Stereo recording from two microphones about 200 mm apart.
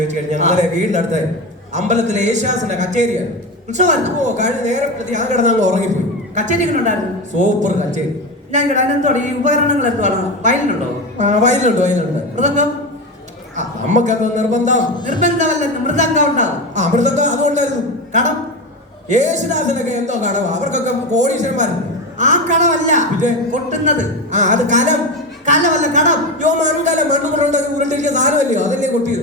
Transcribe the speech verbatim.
വീടിന്റെ അടുത്ത് അമ്പലത്തിലെ യേശുദാസിന്റെ കച്ചേരിയാണ്. ഉത്സവം ഓ കഴിഞ്ഞ നേരത്തെ ഞാൻ കിടന്നങ്ങ് ഉറങ്ങിപ്പോയി. കച്ചേരി ഉണ്ടായിരുന്നു, സൂപ്പർ കച്ചേരി. ഞാൻ കിടന്നോടെ ഈ ഉപകരണങ്ങൾ എന്താണ്? വയലിനുണ്ടോ? ആ വയലുണ്ട്, വയലുണ്ട്. മൃദംഗം നമുക്കത് നിർബന്ധം നിർബന്ധമല്ല, മൃദംഗം ഉണ്ടാവും. ആ മൃദംഗം അതുകൊണ്ടായിരുന്നു. കടം യേശുദാസിനൊക്കെ എന്തോ കടവാ, അവർക്കൊക്കെ കോടീശ്വരന്മാരുണ്ട്. ആ കടമല്ല കൊട്ടുന്നത്. ആ അത് കലം. കലമല്ല കടം. യോ മൺകലം, മണ്ണ് കൊണ്ടുണ്ടാക്കി ഉരുണ്ടിരിക്കുന്ന സാധനമല്ലയോ, അതല്ലേ കൊട്ടിയത്.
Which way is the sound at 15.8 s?
35° right (ahead or behind).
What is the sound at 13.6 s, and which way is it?
Speech, 35° right (ahead or behind).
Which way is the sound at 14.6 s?
35° right (ahead or behind).